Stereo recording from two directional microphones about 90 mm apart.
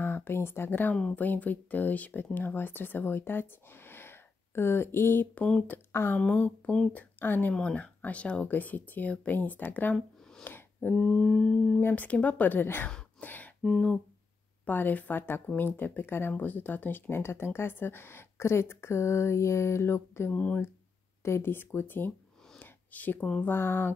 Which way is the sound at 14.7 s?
20° left (ahead or behind).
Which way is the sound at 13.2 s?
20° left (ahead or behind).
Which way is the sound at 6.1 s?
15° left (ahead or behind).